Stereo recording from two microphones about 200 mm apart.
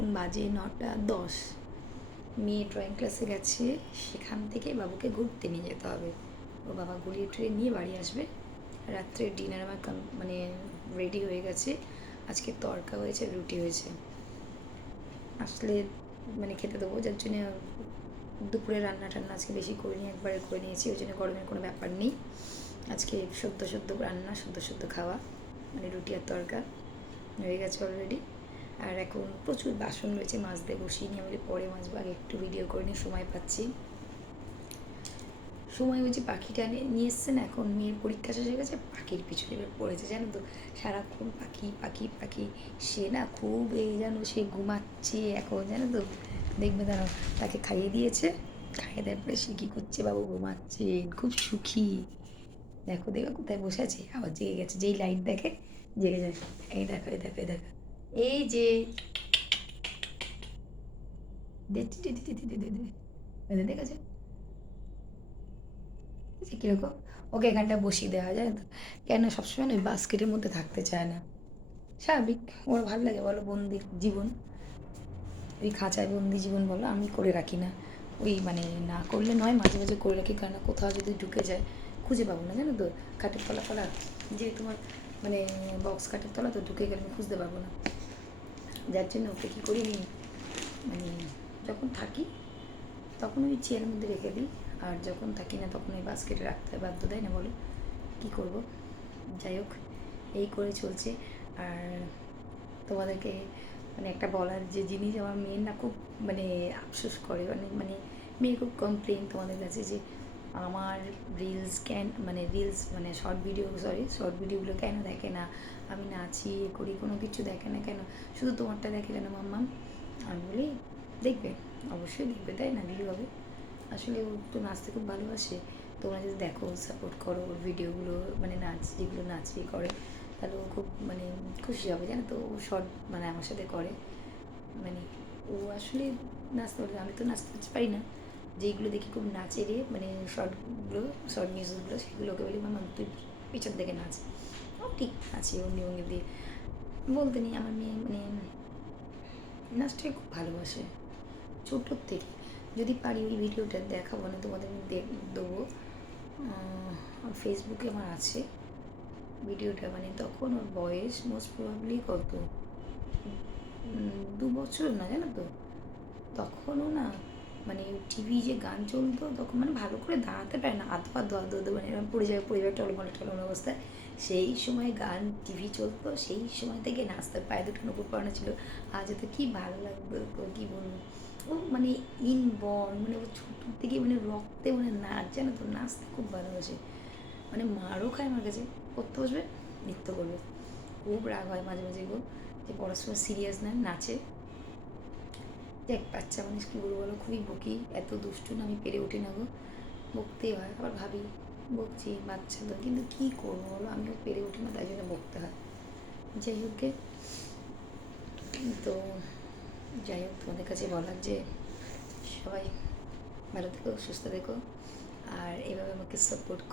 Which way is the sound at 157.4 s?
10° left (ahead or behind).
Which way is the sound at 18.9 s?
90° left.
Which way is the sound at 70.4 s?
15° left (ahead or behind).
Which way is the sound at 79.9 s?
25° left (ahead or behind).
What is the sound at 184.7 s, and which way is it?
A woman's voice, 5° left (ahead or behind).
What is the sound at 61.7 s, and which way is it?
A woman's voice, 5° left (ahead or behind).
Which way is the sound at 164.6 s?
10° left (ahead or behind).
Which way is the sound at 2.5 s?
5° left (ahead or behind).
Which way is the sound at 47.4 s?
15° left (ahead or behind).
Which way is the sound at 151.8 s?
15° left (ahead or behind).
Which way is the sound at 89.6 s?
35° right (ahead or behind).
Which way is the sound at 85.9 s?
15° left (ahead or behind).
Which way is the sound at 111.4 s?
10° left (ahead or behind).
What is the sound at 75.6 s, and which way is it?
A woman's voice, 10° left (ahead or behind).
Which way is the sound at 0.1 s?
10° left (ahead or behind).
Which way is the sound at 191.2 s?
5° left (ahead or behind).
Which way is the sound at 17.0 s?
70° left (ahead or behind).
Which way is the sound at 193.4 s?
10° left (ahead or behind).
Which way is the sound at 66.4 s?
5° left (ahead or behind).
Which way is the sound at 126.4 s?
10° left (ahead or behind).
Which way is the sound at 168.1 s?
10° left (ahead or behind).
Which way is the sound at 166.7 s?
10° left (ahead or behind).